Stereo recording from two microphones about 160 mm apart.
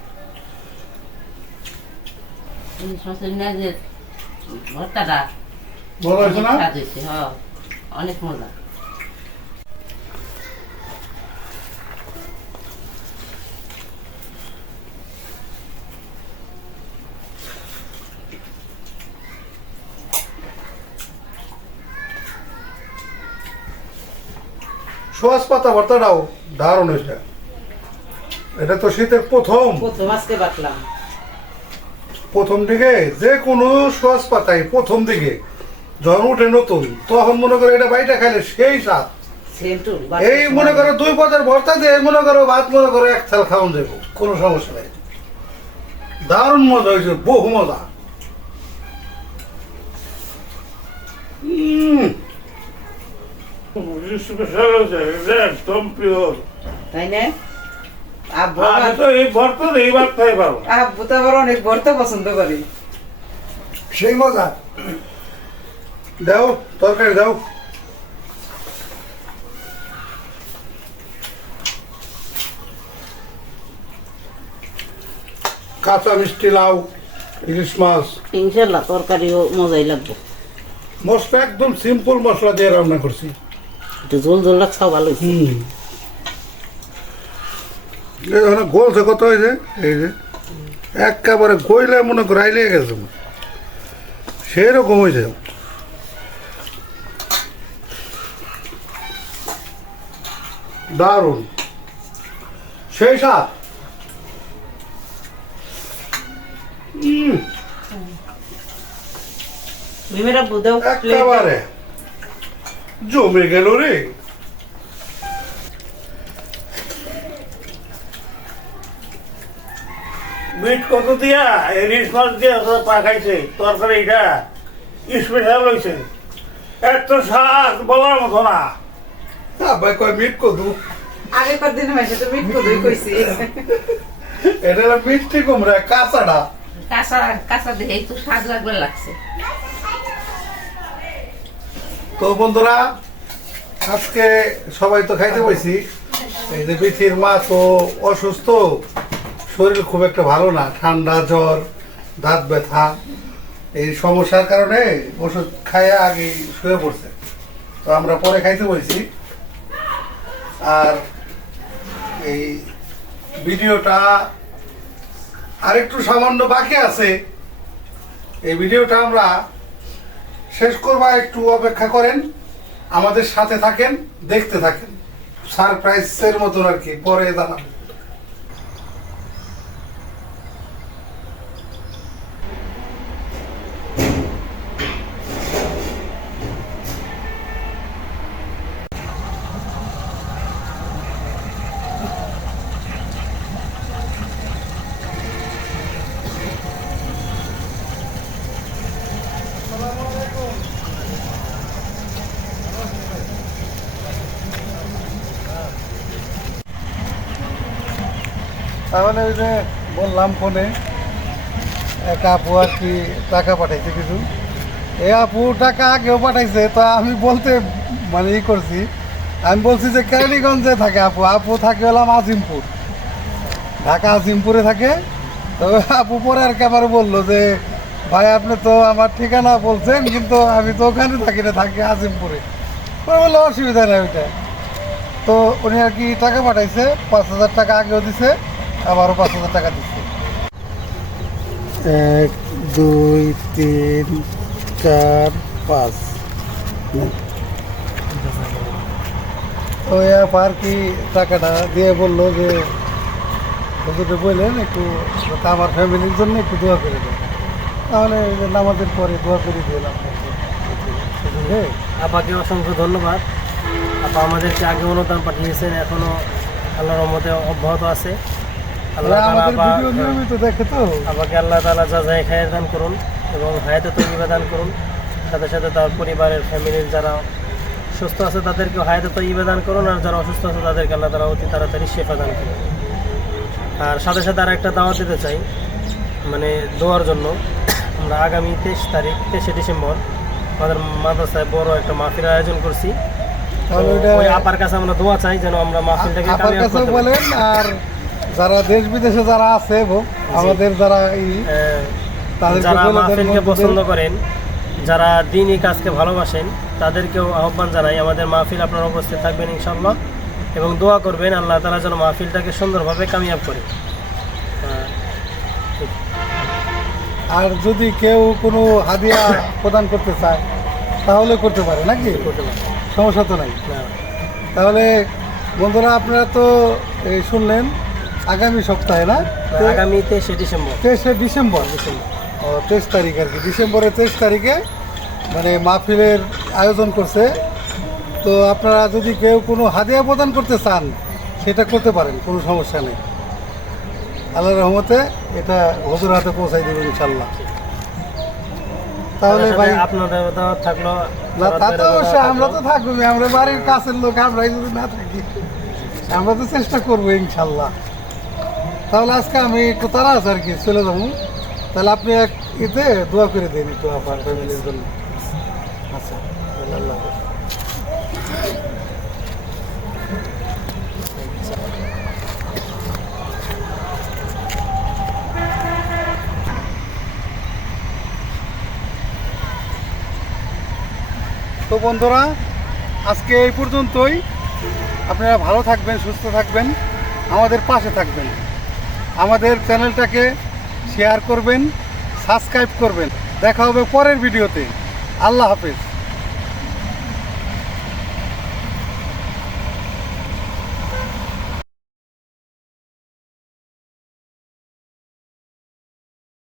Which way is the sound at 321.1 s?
20° left (ahead or behind).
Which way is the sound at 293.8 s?
20° left (ahead or behind).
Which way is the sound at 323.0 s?
15° left (ahead or behind).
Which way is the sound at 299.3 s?
15° left (ahead or behind).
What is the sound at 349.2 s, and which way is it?
Speech, 15° left (ahead or behind).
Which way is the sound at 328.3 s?
40° left (ahead or behind).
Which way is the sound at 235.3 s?
15° left (ahead or behind).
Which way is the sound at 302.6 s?
10° left (ahead or behind).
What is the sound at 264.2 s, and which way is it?
Speech, 15° left (ahead or behind).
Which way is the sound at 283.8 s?
5° left (ahead or behind).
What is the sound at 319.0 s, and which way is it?
A man's voice, 5° left (ahead or behind).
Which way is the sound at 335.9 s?
30° left (ahead or behind).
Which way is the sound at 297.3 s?
30° left (ahead or behind).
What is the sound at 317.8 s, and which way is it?
Speech, 30° left (ahead or behind).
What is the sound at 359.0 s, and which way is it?
Speech, 40° left (ahead or behind).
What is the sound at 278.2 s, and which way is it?
Speech, 15° left (ahead or behind).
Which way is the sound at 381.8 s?
Centre (ahead or behind).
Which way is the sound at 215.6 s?
15° left (ahead or behind).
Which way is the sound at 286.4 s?
10° left (ahead or behind).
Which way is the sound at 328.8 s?
20° left (ahead or behind).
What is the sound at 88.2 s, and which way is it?
A man's voice, centre (ahead or behind).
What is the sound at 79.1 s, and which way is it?
Speech, 30° right (ahead or behind).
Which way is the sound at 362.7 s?
20° left (ahead or behind).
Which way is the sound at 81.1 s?
45° left (ahead or behind).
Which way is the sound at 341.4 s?
40° left (ahead or behind).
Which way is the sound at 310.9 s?
10° left (ahead or behind).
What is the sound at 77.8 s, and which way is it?
Speech, 35° left (ahead or behind).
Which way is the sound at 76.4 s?
40° left (ahead or behind).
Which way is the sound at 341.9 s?
20° left (ahead or behind).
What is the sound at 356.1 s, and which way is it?
Speech, 20° left (ahead or behind).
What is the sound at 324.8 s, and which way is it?
Speech, 40° left (ahead or behind).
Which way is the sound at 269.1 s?
15° left (ahead or behind).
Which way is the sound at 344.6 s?
15° left (ahead or behind).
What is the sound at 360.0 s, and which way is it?
Speech, 15° left (ahead or behind).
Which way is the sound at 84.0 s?
45° right (ahead or behind).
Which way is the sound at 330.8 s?
25° left (ahead or behind).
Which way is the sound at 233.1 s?
20° left (ahead or behind).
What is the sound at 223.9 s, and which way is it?
A man's voice, 20° left (ahead or behind).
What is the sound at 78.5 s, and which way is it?
Speech, 20° right (ahead or behind).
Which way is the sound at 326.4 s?
15° left (ahead or behind).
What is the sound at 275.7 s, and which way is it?
Speech, 15° left (ahead or behind).